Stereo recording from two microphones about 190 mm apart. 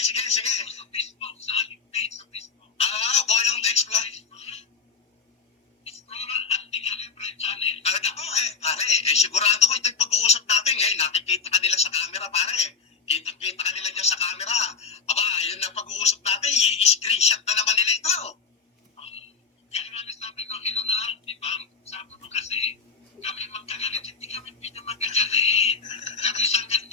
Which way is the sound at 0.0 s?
35° left (ahead or behind).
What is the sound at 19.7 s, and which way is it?
Telephone, 35° left (ahead or behind).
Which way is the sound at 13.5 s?
35° left (ahead or behind).